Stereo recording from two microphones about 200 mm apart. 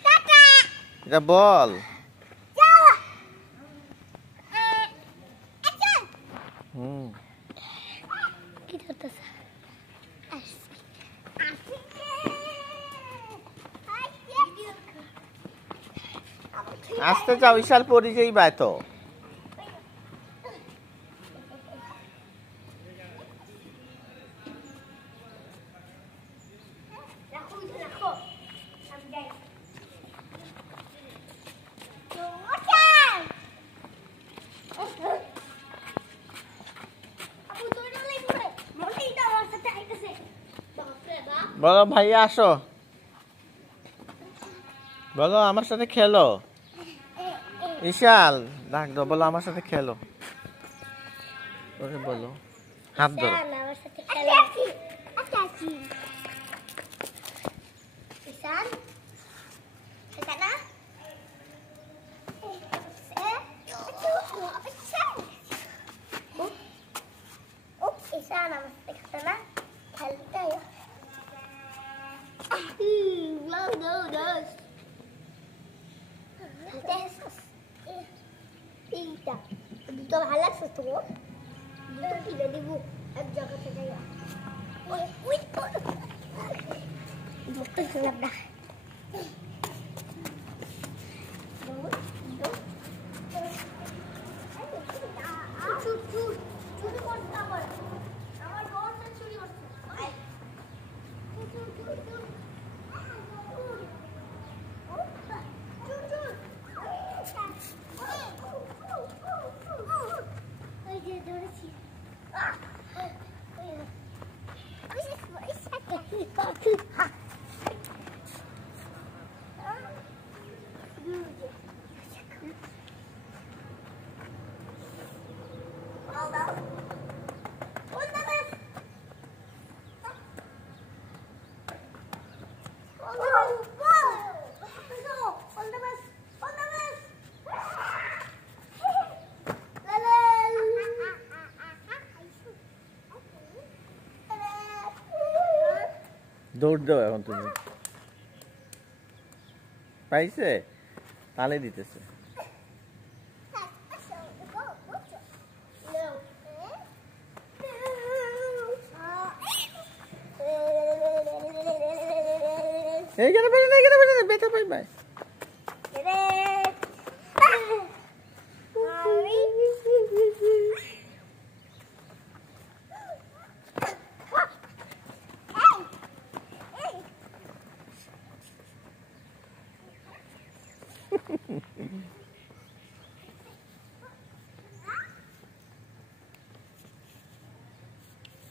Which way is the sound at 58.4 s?
20° right (ahead or behind).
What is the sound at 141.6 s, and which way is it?
Honk, 5° right (ahead or behind).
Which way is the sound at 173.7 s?
Centre (ahead or behind).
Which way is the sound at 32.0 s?
10° right (ahead or behind).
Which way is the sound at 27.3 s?
5° right (ahead or behind).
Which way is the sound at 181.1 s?
15° right (ahead or behind).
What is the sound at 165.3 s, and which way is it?
Chop, 5° right (ahead or behind).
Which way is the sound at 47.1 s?
5° right (ahead or behind).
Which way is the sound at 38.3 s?
35° left (ahead or behind).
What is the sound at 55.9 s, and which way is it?
Music, 40° right (ahead or behind).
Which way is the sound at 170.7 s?
10° right (ahead or behind).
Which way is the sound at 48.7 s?
5° right (ahead or behind).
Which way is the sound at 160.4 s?
20° right (ahead or behind).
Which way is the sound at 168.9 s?
10° right (ahead or behind).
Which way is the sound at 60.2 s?
20° right (ahead or behind).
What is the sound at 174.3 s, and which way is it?
Dog, 20° left (ahead or behind).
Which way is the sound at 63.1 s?
15° right (ahead or behind).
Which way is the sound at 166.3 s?
Centre (ahead or behind).